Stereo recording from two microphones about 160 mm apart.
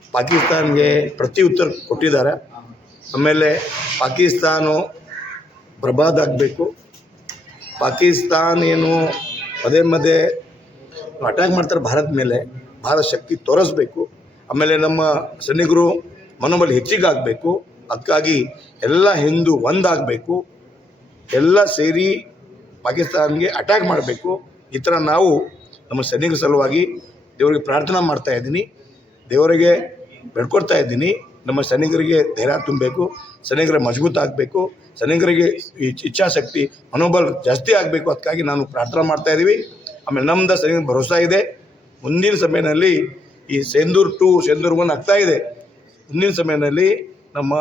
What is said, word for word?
ಪಾಕಿಸ್ತಾನ್ಗೆ ಪ್ರತಿ ಉತ್ತರ ಕೊಟ್ಟಿದ್ದಾರೆ. ಆಮೇಲೆ ಪಾಕಿಸ್ತಾನ ಬರ್ಬಾದ್ ಆಗಬೇಕು, ಪಾಕಿಸ್ತಾನ ಏನು ಪದೇ ಪದೇ ಅಟ್ಯಾಕ್ ಮಾಡ್ತಾರೆ ಭಾರತ ಮೇಲೆ, ಭಾರತ ಶಕ್ತಿ ತೋರಿಸ್ಬೇಕು. ಆಮೇಲೆ ನಮ್ಮ ಸೈನಿಕರು ಮನೋಬಲ ಹೆಚ್ಚಿಗೆ ಆಗಬೇಕು. ಅದಕ್ಕಾಗಿ ಎಲ್ಲ ಹಿಂದೂ ಒಂದಾಗಬೇಕು, ಎಲ್ಲ ಸೇರಿ ಪಾಕಿಸ್ತಾನ್ಗೆ ಅಟ್ಯಾಕ್ ಮಾಡಬೇಕು. ಈ ಥರ ನಾವು ನಮ್ಮ ಸೈನಿಕರ ಸಲುವಾಗಿ ದೇವರಿಗೆ ಪ್ರಾರ್ಥನೆ ಮಾಡ್ತಾ ಇದ್ದೀನಿ, ದೇವರಿಗೆ ಬೇಡ್ಕೊಡ್ತಾ ಇದ್ದೀನಿ. ನಮ್ಮ ಸೈನಿಕರಿಗೆ ಧೈರ್ಯ ತುಂಬಬೇಕು, ಸೈನಿಕರ ಮಜಬೂತ್ ಆಗಬೇಕು, ಸೈನಿಕರಿಗೆ ಇಚ್ಛಾಶಕ್ತಿ ಮನೋಬಲ ಜಾಸ್ತಿ ಆಗಬೇಕು. ಅದಕ್ಕಾಗಿ ನಾನು ಪ್ರಾರ್ಥನೆ ಮಾಡ್ತಾ ಇದ್ದೀವಿ. ಆಮೇಲೆ ನಮ್ಮದು ಸೈನಿಕ ಭರೋಸಾ ಇದೆ, ಮುಂದಿನ ಸಮಯದಲ್ಲಿ ಈ ಸೇಂದೂರ್ ಟು ಸೇಂದೂರ್ ಒನ್ ಆಗ್ತಾ ಇದೆ. ಮುಂದಿನ ಸಮಯದಲ್ಲಿ ನಮ್ಮ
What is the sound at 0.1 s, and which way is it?
A man's voice, 10° left (ahead or behind).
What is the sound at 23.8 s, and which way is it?
A man's voice, 5° left (ahead or behind).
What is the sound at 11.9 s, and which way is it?
A man's voice, 15° left (ahead or behind).